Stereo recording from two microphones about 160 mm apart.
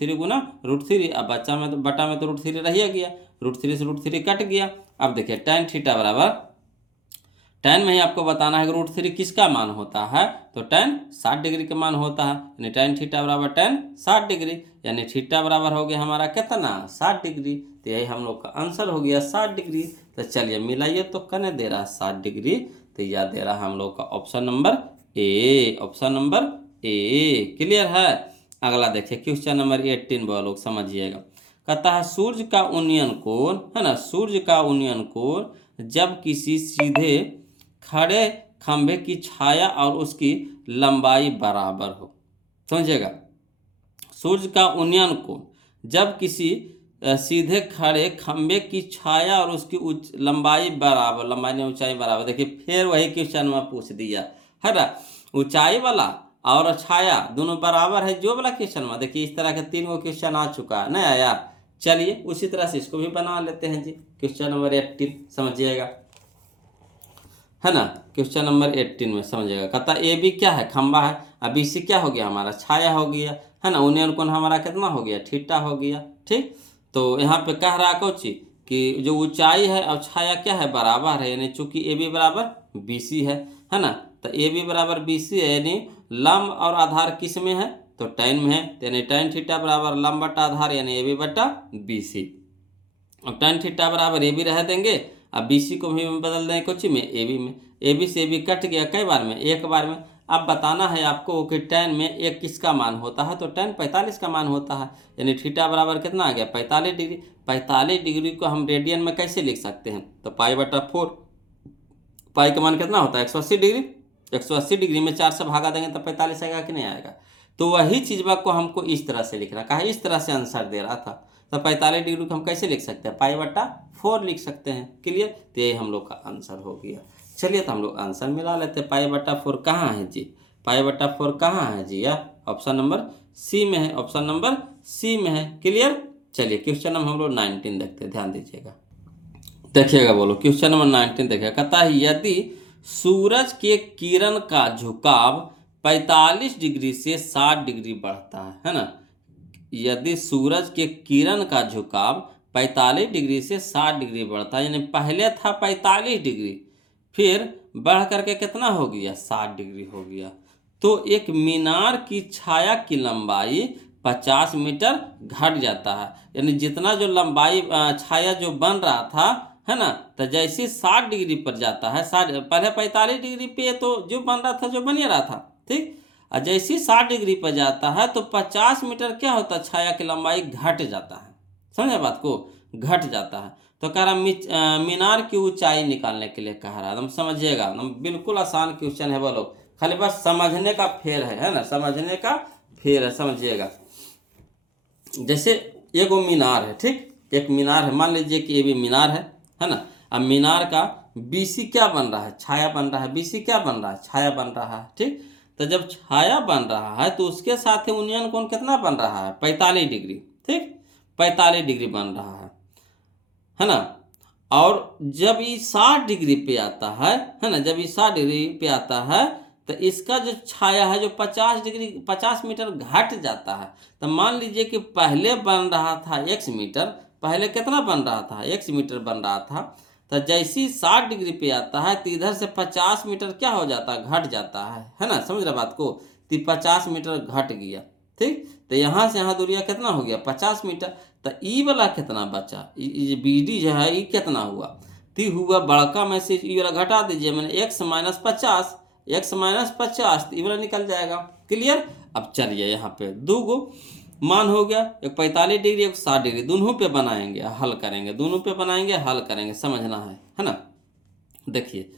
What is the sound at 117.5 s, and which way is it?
Speech, 35° right (ahead or behind).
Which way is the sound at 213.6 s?
35° right (ahead or behind).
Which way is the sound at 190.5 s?
15° right (ahead or behind).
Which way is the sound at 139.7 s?
30° right (ahead or behind).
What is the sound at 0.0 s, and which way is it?
Speech, 35° right (ahead or behind).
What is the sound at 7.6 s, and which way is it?
Speech, 35° right (ahead or behind).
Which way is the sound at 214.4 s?
30° right (ahead or behind).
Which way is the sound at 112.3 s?
30° right (ahead or behind).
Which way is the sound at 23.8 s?
35° right (ahead or behind).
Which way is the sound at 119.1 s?
20° right (ahead or behind).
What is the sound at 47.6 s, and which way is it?
Speech, 35° right (ahead or behind).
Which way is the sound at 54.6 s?
35° right (ahead or behind).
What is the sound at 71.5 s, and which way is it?
Speech, 25° right (ahead or behind).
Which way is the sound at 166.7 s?
30° right (ahead or behind).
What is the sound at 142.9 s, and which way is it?
Speech, 35° right (ahead or behind).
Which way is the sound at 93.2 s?
30° right (ahead or behind).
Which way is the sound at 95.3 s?
35° right (ahead or behind).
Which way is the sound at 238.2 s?
25° right (ahead or behind).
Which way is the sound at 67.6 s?
25° right (ahead or behind).